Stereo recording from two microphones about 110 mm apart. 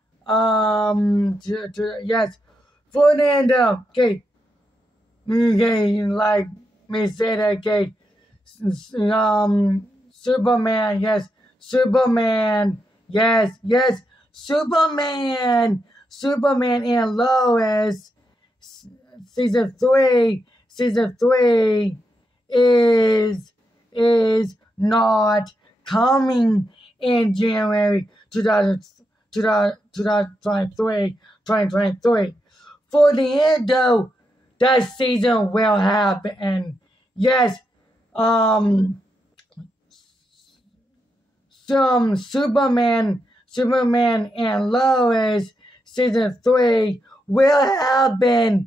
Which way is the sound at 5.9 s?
45° left (ahead or behind).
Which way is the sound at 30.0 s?
40° left (ahead or behind).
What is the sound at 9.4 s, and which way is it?
Speech, 45° left (ahead or behind).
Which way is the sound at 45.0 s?
45° left (ahead or behind).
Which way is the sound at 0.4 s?
40° left (ahead or behind).